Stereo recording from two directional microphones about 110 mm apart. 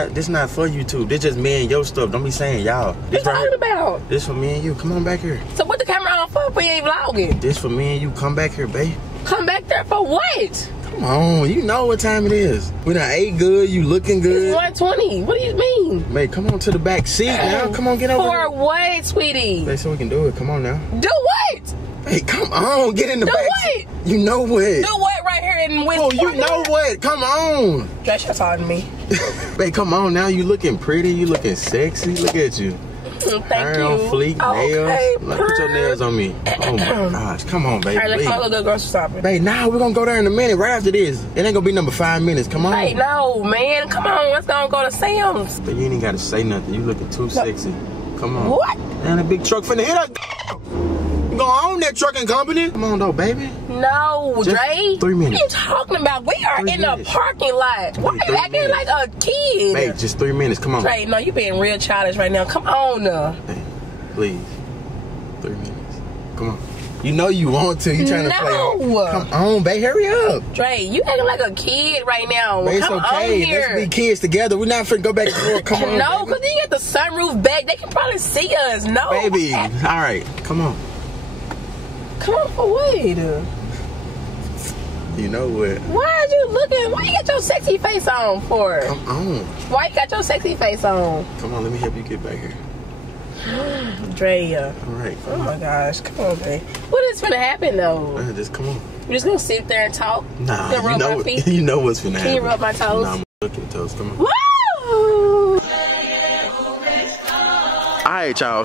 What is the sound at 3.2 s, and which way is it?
A woman's voice, 10° right (ahead or behind).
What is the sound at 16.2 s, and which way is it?
A man's voice, centre (ahead or behind).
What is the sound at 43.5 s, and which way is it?
Speech, 10° right (ahead or behind).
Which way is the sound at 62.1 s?
15° right (ahead or behind).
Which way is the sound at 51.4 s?
Centre (ahead or behind).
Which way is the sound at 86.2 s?
15° right (ahead or behind).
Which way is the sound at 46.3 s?
35° right (ahead or behind).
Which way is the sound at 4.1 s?
Centre (ahead or behind).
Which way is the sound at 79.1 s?
5° right (ahead or behind).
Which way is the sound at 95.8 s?
25° right (ahead or behind).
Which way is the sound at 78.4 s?
15° right (ahead or behind).